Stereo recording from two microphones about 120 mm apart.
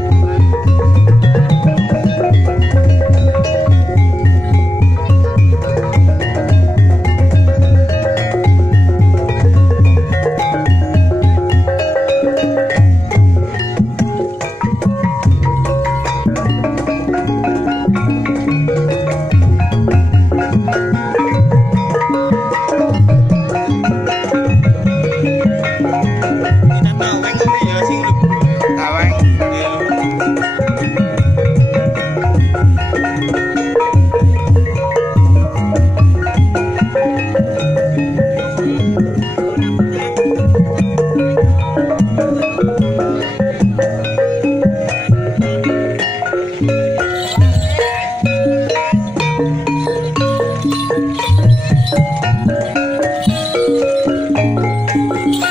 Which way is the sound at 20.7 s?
5° left (ahead or behind).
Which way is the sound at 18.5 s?
30° left (ahead or behind).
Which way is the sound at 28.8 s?
20° right (ahead or behind).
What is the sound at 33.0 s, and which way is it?
Music, 5° left (ahead or behind).